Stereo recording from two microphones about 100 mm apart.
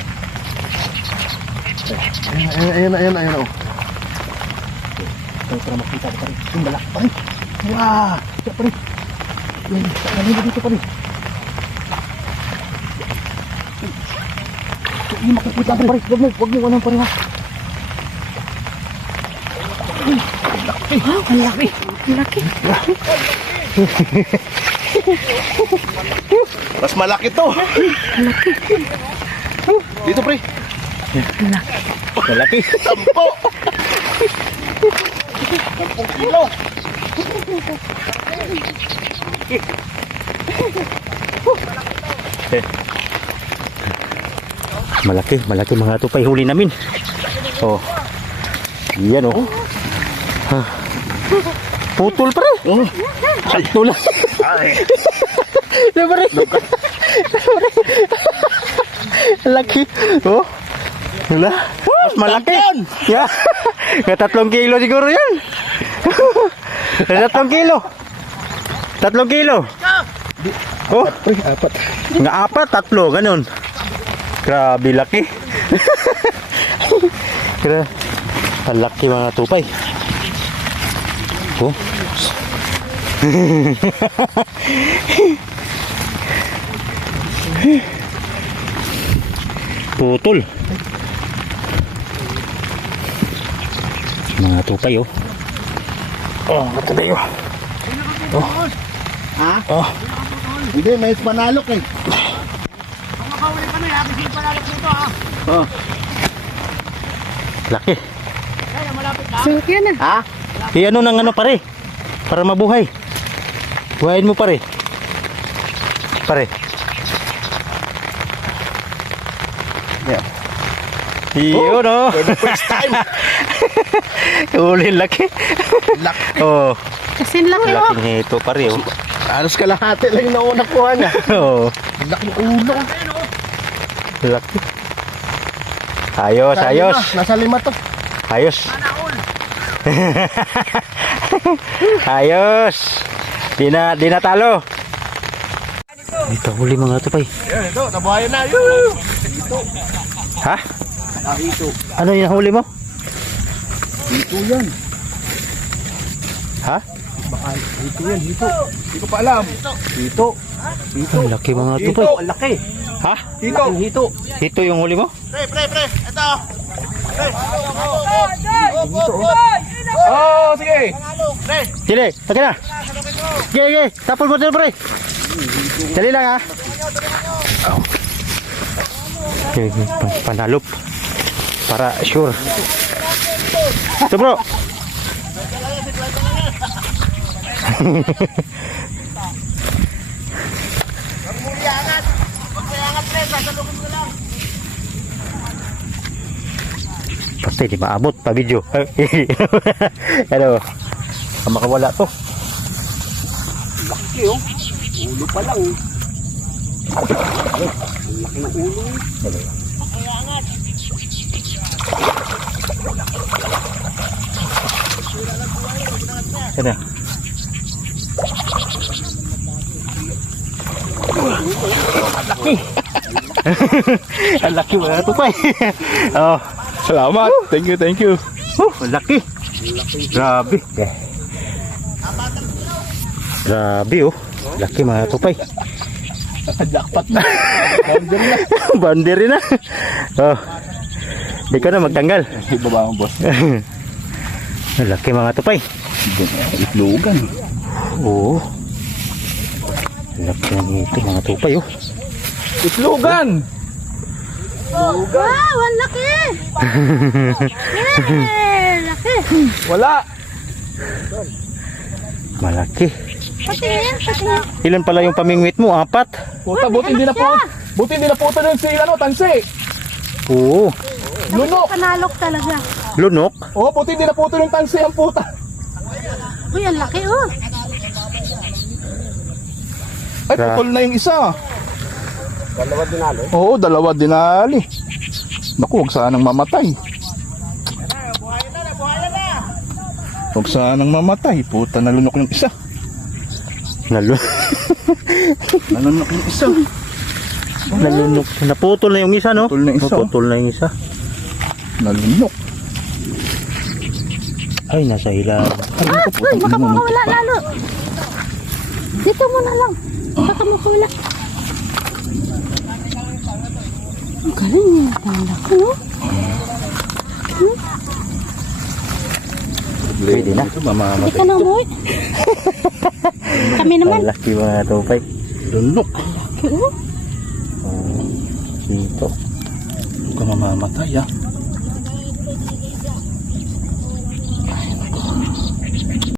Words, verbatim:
Ayan, ayan, ayan, ayan, oh. Ito, para makita pa rin. Yung balak pa rin. Wah, siya pa rin. Yan, nalina dito pa rin. Hindi makikita pa rin. Huwag mo, huwag mo, anong pa rin ha. Wow, ang laki. Ang laki. Mas malaki to. Ang laki. Dito pre. Ang laki. Malaki. Sampo. Sampung kilo. Malaki, malaki mga ito pa ihuli namin. Oh. Yan oh. Ha. Putol pa rin. Oh. Sakto lang. Ay. Diba rin? Laki. Oh. Wala. Mas malaki. Ya. Tatlong kilo siguro yan. Tatlong kilo. Tatlong kilo. Oh. Apat. Nga apat, tatlo. Ganun. Grabe laki. Grabe. Laki mga tupay. Oh. Putol. Mga tupay oh. Oh, katabi oh. Oh. Ha? Oh. Hindi, may panalok eh. Kung makahuli kami, habis yung panalok dito ha. Oh. Laki. Kaya malapit na. Sink yan ah. Ha? I-ano ng ano pare. Para mabuhay. Buhayin mo pare. Pare. Yeah. Yun oh. For the first time. Uli laki. Laki. Oh. Kasi laki oh. Laki nito pare oh. Alas kalahati lang yung nauna kuha niya. Oo. Laki ulo. Laki. Ayos, nasa ayos. Lima. Nasa lima to. Ayos. Ayos. Di na, di na talo. Ito huli mga tupay. Yan ito, nabuhayan na. Ito. Ha? Ito. Ano yung huli mo? Ito yan. Ha? Baka ito yan, ito. Hindi ko pa alam. Ito. Ito. Ang laki mga tupay. Ito, ang laki. Ha? Ito. Ito. Ito yung huli mo? Pre, pre, pre. Ito. Pre. Ito. Oh, sige. Pre. Sige, sige na. Sige, sige. Tapol mo dito, pre. Dali lang ha. Okay, panalop. Para sure. Ito bro. Pasti di maabot pa video. Ano? Makawala to. Laki oh. Ulo pa lang. Laki ng ulo. Makayangat. Sana. Laki. Ang laki wala ito pa eh. Oh, salamat. Uh. Thank you, thank you. Oh, laki. Grabe. Grabe oh. Laki mga tupay. Jackpot na. Boundary na. Oh. Di ka na magtanggal. Ibaba mo boss. Laki mga tupay. Itlogan. Oo. Laki ng ito mga tupay oh. Itlogan. Itlogan. Wow, ang laki. Eh, laki. Wala. Malaki. Patingin, patingin. Ilan pala yung pamingwit mo? Apat? Puta, buti hindi na po. Buti hindi na po ito din si ano, tansi. Oo. Lunok. Panalok talaga. Lunok? Oo, buti hindi na po ito yung tansi ang puta. Uy, ang laki oh. Ay, putol na yung isa. Dalawa dinali? Oo, dalawa dinali. Naku, huwag sanang mamatay. Buhayan na, buhayan na. Huwag sanang mamatay. Puta, nalunok yung isa. Nalunok. Nalunok yung isa. Nalunok. Naputol na yung isa, no? Naputol na yung isa. Naputol na yung isa. Nalunok. Ay, nasa ilalim. Ay, ah, uy, baka makawala lalo. Dito muna lang. Baka makawala. Ang galing yung tanda ko, no? Hmm? Pwede na. Hindi ka na umuwi. Kami naman. Laki mga tupay. Lunok. Laki oh. Oh, dito. Huwag ka mamamatay ah.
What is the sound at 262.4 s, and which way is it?
Speech, 20° left (ahead or behind).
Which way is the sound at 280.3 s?
30° left (ahead or behind).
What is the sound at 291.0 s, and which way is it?
Speech, 90° left.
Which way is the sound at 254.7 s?
15° right (ahead or behind).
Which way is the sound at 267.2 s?
10° left (ahead or behind).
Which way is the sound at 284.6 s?
Centre (ahead or behind).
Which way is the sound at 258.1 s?
10° left (ahead or behind).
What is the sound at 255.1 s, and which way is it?
Speech, 10° left (ahead or behind).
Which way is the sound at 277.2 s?
35° left (ahead or behind).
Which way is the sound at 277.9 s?
25° left (ahead or behind).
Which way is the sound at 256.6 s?
10° right (ahead or behind).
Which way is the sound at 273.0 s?
30° left (ahead or behind).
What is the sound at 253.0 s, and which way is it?
Speech, 20° left (ahead or behind).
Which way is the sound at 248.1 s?
30° left (ahead or behind).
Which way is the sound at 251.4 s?
45° left (ahead or behind).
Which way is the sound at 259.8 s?
15° left (ahead or behind).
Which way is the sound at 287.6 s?
45° left (ahead or behind).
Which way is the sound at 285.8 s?
40° left (ahead or behind).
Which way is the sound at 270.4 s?
5° left (ahead or behind).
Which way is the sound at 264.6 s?
Centre (ahead or behind).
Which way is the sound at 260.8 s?
10° right (ahead or behind).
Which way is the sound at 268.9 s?
20° left (ahead or behind).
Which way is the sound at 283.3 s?
35° left (ahead or behind).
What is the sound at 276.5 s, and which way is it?
Speech, centre (ahead or behind).